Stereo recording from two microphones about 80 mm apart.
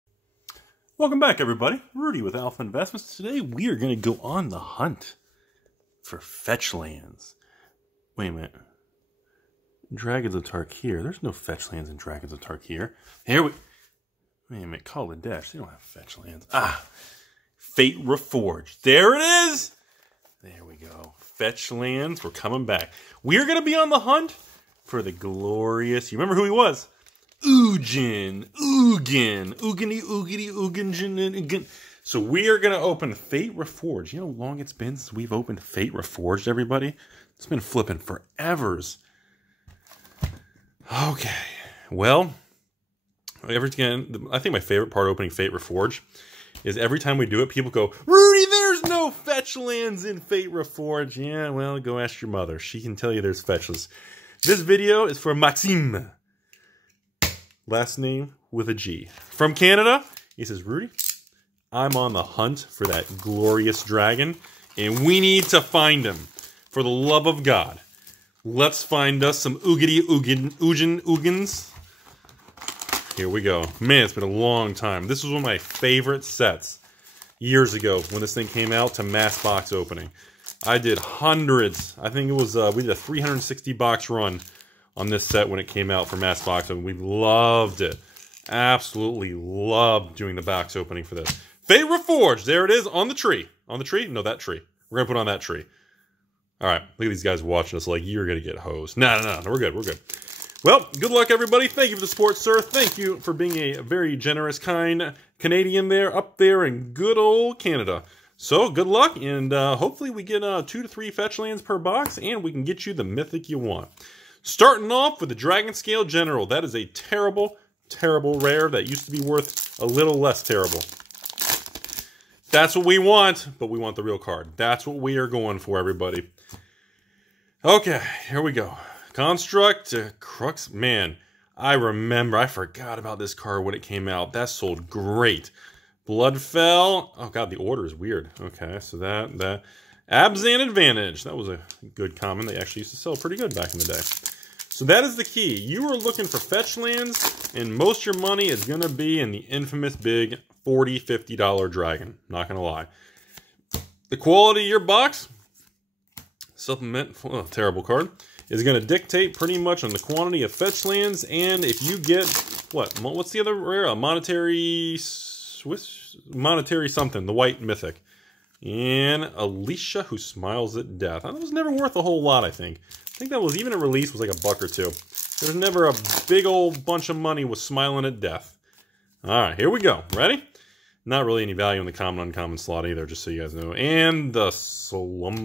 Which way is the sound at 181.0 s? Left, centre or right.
Centre.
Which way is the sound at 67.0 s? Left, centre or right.
Centre.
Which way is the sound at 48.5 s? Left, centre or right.
Centre.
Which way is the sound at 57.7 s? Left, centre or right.
Left.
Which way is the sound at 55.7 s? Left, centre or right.
Left.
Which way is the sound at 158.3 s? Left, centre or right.
Right.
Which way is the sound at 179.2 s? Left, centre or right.
Centre.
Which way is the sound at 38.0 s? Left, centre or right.
Centre.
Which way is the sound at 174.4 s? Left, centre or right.
Right.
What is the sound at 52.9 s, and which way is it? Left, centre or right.
Speech, centre.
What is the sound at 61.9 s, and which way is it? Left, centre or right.
Speech, right.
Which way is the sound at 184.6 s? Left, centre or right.
Left.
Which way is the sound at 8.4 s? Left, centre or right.
Centre.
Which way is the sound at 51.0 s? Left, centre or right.
Left.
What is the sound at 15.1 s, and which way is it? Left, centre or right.
Speech, left.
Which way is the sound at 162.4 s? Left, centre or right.
Right.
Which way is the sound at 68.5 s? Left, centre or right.
Centre.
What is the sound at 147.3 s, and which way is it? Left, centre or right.
Crumpling, right.